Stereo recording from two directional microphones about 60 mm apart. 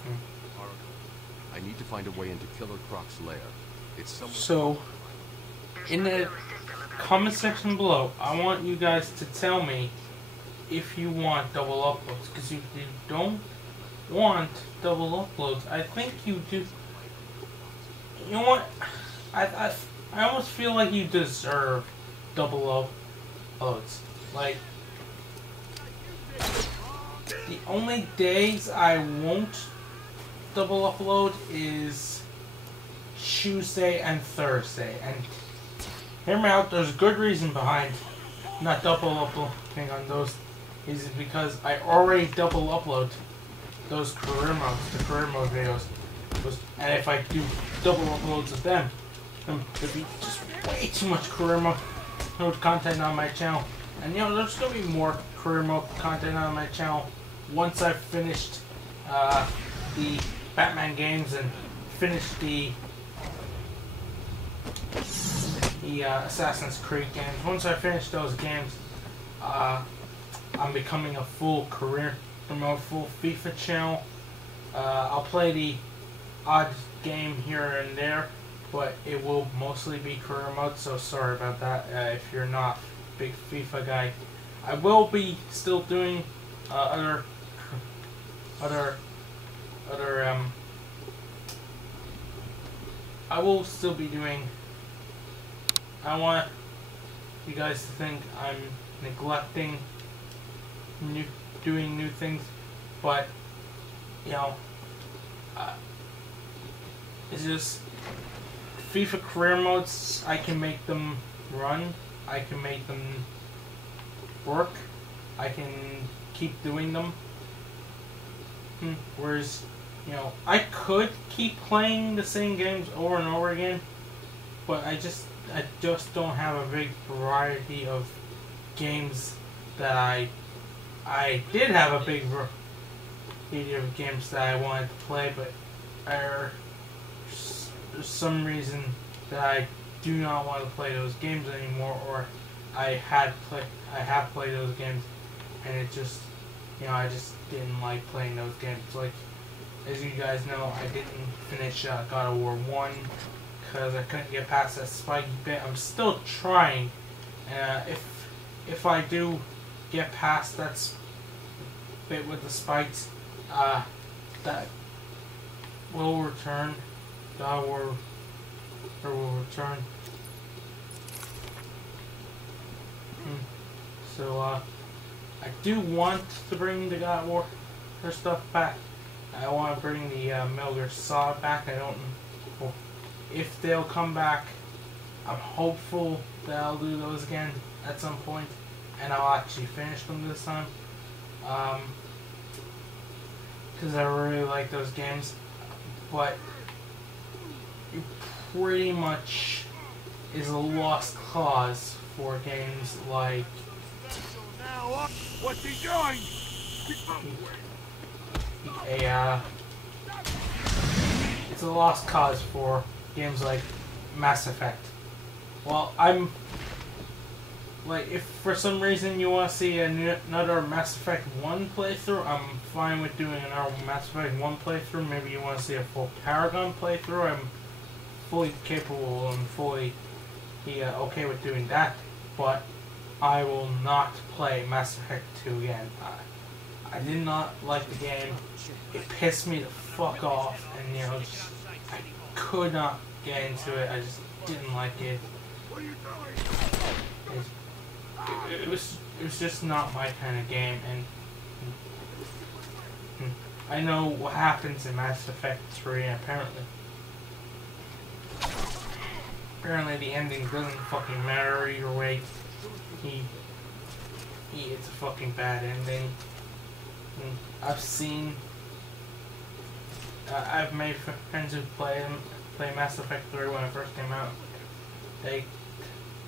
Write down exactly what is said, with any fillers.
I need to find a way into Killer Croc's lair. It's somewhere. So, in the comment section below, I want you guys to tell me if you want double uploads. Because if you don't want double uploads, I think you do. You know what? I I I almost feel like you deserve double uploads. Like, the only days I won't double upload is Tuesday and Thursday, and hear me out, there's a good reason behind not double uploading on those is because I already double upload those career modes, the career mode videos, and if I do double uploads of them, then there'd be just way too much career mode content on my channel, and you know, there's gonna be more career mode content on my channel once I've finished uh, the Batman games and finished the the uh, Assassin's Creed games. Once I finish those games, uh, I'm becoming a full career mode, full FIFA channel. Uh, I'll play the odd game here and there, but it will mostly be career mode, so sorry about that uh, if you're not a big FIFA guy. I will be still doing uh, other other other um I will still be doing I want you guys to think I'm neglecting new doing new things, but you know, uh, it's just FIFA career modes, I can make them run, I can make them work, I can keep doing them. Hmm. Whereas, you know, I could keep playing the same games over and over again, but I just I just don't have a big variety of games that I I did have a big variety of games that I wanted to play, but er, there's some reason that I do not want to play those games anymore, or I had play I have played those games and it just, you know, I just didn't like playing those games. Like, as you guys know, I didn't finish uh, God of War one because I couldn't get past that spiky bit. I'm still trying. Uh, if if I do get past that bit with the spikes, uh, that will return. God of War will return. Hmm. So, uh, I do want to bring the God of War stuff back. I want to bring the uh, Metal Gear Solid back. I don't know if they'll come back. I'm hopeful that I'll do those again at some point, and I'll actually finish them this time. Um, because I really like those games. But it pretty much is a lost cause for games like. What's he doing? A, uh, it's a lost cause for games like Mass Effect. Well, I'm like, if for some reason you want to see a, another Mass Effect one playthrough, I'm fine with doing another Mass Effect one playthrough. Maybe you want to see a full Paragon playthrough. I'm fully capable and fully yeah, okay with doing that, but I will not play Mass Effect two again. I, I did not like the game. It pissed me the fuck off, and you know, just, I could not get into it. I just didn't like it. It, it was it was just not my kind of game, and, and I know what happens in Mass Effect three, and apparently apparently the ending doesn't fucking matter either way. He, he, it's a fucking bad ending. And I've seen, uh, I've made friends who play play Mass Effect three when it first came out. They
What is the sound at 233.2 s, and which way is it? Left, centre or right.
Speech, centre.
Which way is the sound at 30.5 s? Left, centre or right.
Centre.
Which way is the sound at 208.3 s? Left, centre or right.
Centre.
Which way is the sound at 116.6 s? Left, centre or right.
Centre.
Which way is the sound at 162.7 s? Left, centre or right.
Centre.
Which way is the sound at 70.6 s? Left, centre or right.
Centre.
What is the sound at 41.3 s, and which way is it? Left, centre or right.
Speech, centre.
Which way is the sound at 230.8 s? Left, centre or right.
Centre.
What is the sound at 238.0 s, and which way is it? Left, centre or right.
Speech, centre.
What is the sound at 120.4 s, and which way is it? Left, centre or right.
Speech, centre.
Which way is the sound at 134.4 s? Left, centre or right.
Centre.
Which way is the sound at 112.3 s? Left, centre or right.
Centre.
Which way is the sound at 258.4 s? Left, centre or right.
Centre.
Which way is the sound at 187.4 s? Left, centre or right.
Centre.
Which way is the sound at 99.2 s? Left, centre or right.
Centre.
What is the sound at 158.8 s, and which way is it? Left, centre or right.
Speech, centre.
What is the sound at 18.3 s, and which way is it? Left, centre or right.
Speech, centre.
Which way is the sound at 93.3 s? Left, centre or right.
Centre.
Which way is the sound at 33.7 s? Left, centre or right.
Centre.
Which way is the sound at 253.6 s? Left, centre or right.
Centre.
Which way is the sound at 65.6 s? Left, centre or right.
Centre.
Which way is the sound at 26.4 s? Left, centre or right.
Centre.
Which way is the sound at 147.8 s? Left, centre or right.
Centre.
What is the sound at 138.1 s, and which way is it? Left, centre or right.
A man's voice, centre.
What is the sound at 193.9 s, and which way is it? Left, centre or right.
Speech, centre.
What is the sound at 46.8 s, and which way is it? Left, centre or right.
Speech, centre.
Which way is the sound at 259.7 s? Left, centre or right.
Centre.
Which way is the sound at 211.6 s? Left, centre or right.
Centre.